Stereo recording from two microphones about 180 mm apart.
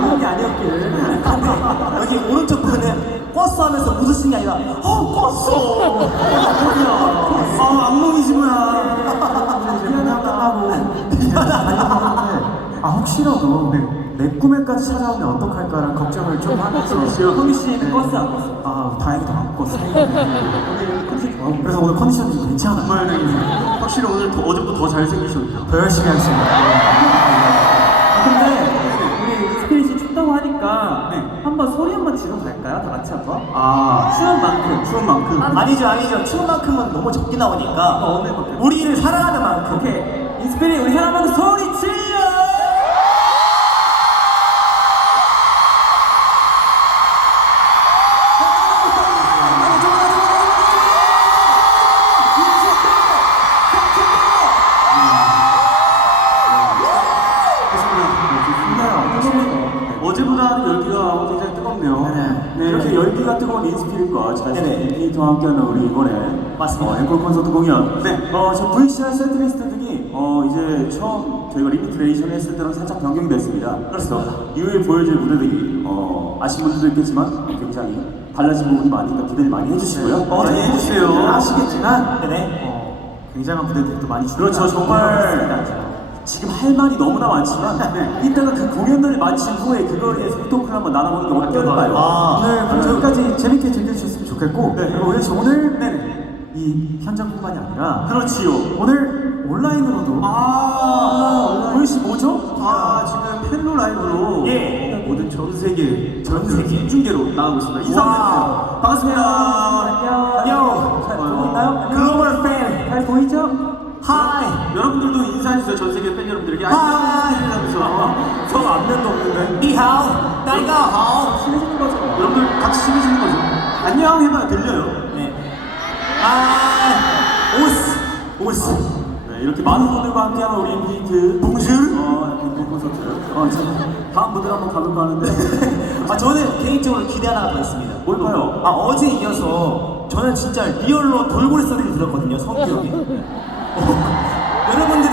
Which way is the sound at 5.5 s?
30° left (ahead or behind).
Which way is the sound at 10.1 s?
15° right (ahead or behind).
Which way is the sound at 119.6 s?
15° right (ahead or behind).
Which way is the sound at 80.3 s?
15° right (ahead or behind).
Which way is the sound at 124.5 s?
15° right (ahead or behind).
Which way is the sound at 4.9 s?
15° right (ahead or behind).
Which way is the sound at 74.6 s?
10° right (ahead or behind).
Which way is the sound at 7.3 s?
15° right (ahead or behind).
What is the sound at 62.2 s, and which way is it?
A man's voice, 15° right (ahead or behind).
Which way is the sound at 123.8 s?
15° right (ahead or behind).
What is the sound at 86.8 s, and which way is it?
A woman's voice, 15° right (ahead or behind).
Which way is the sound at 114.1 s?
15° right (ahead or behind).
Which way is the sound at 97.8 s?
15° right (ahead or behind).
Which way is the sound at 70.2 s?
15° right (ahead or behind).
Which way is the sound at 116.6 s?
15° right (ahead or behind).